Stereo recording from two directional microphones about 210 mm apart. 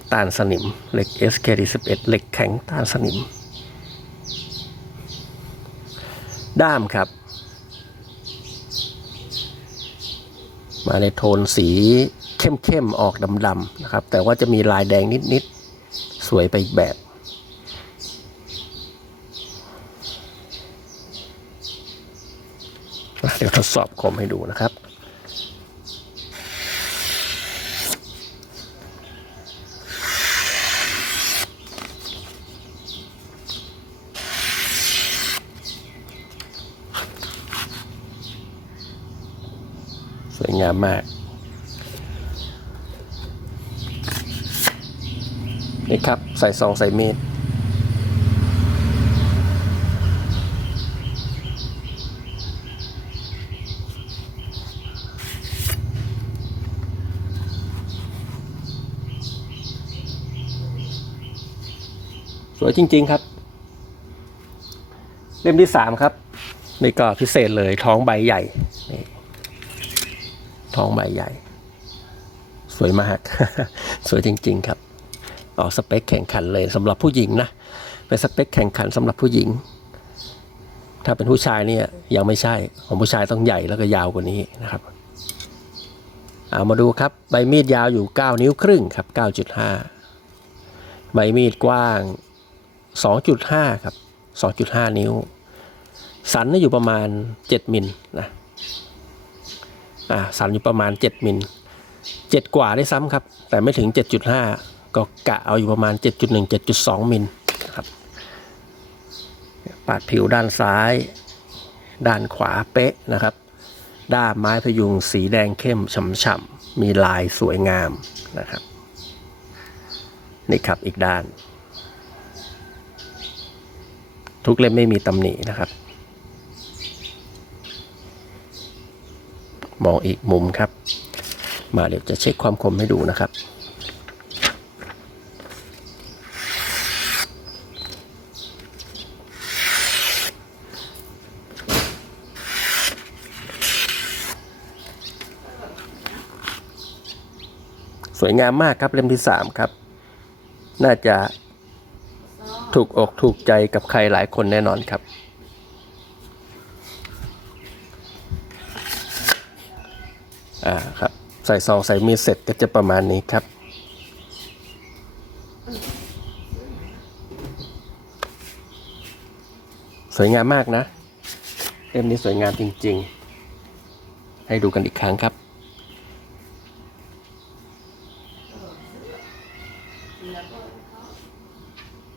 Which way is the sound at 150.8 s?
10° left (ahead or behind).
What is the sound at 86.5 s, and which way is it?
Speech, 20° left (ahead or behind).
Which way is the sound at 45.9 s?
20° left (ahead or behind).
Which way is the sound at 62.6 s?
25° left (ahead or behind).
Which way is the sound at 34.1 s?
Centre (ahead or behind).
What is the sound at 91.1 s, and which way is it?
Speech, 25° left (ahead or behind).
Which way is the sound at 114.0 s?
15° left (ahead or behind).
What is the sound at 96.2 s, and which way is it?
Speech, 25° left (ahead or behind).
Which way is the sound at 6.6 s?
10° left (ahead or behind).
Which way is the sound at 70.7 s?
25° left (ahead or behind).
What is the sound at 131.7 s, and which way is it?
Speech, 30° left (ahead or behind).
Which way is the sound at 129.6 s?
Centre (ahead or behind).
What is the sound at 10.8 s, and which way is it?
Speech, 20° left (ahead or behind).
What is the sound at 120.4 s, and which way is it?
Speech, 10° left (ahead or behind).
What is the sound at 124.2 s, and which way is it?
Speech, 5° left (ahead or behind).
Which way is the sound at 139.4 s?
Centre (ahead or behind).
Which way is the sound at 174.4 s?
20° left (ahead or behind).